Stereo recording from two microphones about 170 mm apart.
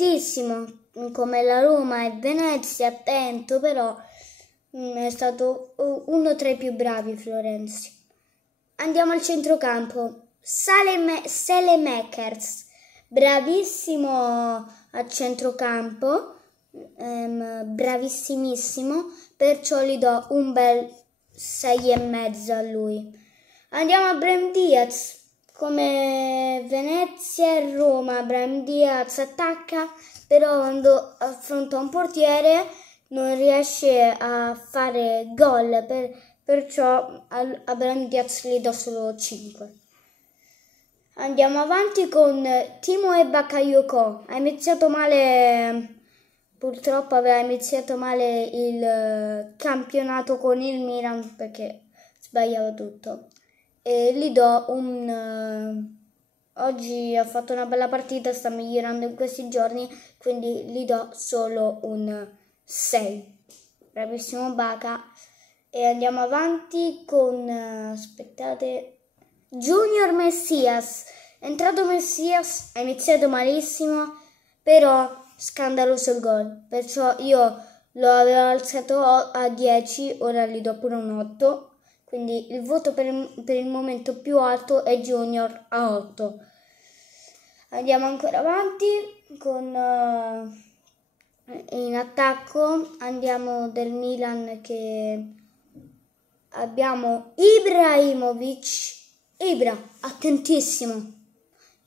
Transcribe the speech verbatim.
come la Roma e Venezia, attento, però mh, è stato uno tra i più bravi Florenzi. Andiamo al centrocampo. Saelemaekers, bravissimo a centrocampo, ehm, bravissimissimo, perciò gli do un bel sei e mezzo a lui. Andiamo a Brahim Diaz. Come Venezia e Roma, Brahim Diaz attacca, però quando affronta un portiere non riesce a fare gol, per, perciò a, a Brahim Diaz gli do solo cinque. Andiamo avanti con Timo Bakayoko. Ha iniziato male, purtroppo aveva iniziato male il campionato con il Milan perché sbagliava tutto. E gli do un... Uh, oggi ha fatto una bella partita, sta migliorando in questi giorni, quindi gli do solo un sei. Bravissimo Baka. E andiamo avanti con... Uh, aspettate... Junior Messias. È entrato Messias, ha iniziato malissimo, però scandaloso il gol. Perciò io lo avevo alzato a dieci, ora gli do pure un otto. Quindi il voto per il, per il momento più alto è Junior a otto. Andiamo ancora avanti con uh, in attacco. Andiamo del Milan che abbiamo Ibrahimovic. Ibra, attentissimo.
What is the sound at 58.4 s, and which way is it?
A woman's voice, 20° left (ahead or behind).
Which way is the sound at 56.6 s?
50° right (ahead or behind).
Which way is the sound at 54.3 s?
20° left (ahead or behind).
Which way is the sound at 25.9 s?
45° right (ahead or behind).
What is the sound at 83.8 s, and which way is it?
A child's voice, 15° left (ahead or behind).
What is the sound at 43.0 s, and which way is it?
Speech, 20° left (ahead or behind).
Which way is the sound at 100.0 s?
10° left (ahead or behind).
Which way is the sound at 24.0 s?
45° right (ahead or behind).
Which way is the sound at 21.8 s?
15° left (ahead or behind).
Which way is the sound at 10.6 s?
15° left (ahead or behind).